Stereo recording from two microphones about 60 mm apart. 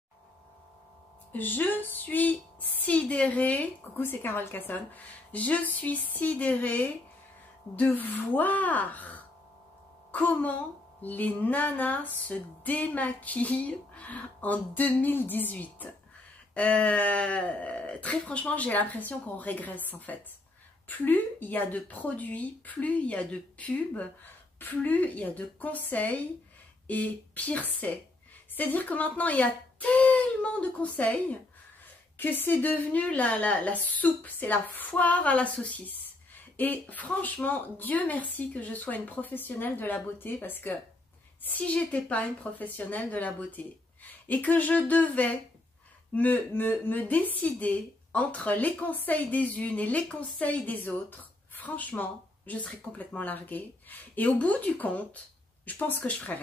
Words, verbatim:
Je suis sidérée, coucou c'est Carole Cassonne, je suis sidérée de voir comment les nanas se démaquillent en deux mille dix-huit. Euh, très franchement, j'ai l'impression qu'on régresse en fait. Plus il y a de produits, plus il y a de pubs, plus il y a de conseils et pire c'est. C'est-à-dire que maintenant il y a tellement de conseils que c'est devenu la, la, la soupe, c'est la foire à la saucisse. Et franchement, Dieu merci que je sois une professionnelle de la beauté, parce que si j'étais pas une professionnelle de la beauté et que je devais me, me, me décider entre les conseils des unes et les conseils des autres, franchement, je serais complètement larguée. Et au bout du compte, je pense que je ferais rien.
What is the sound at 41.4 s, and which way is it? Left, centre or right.
A woman's voice, left.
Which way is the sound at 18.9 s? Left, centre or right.
Left.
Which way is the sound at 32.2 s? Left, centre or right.
Left.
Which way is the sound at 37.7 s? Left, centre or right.
Left.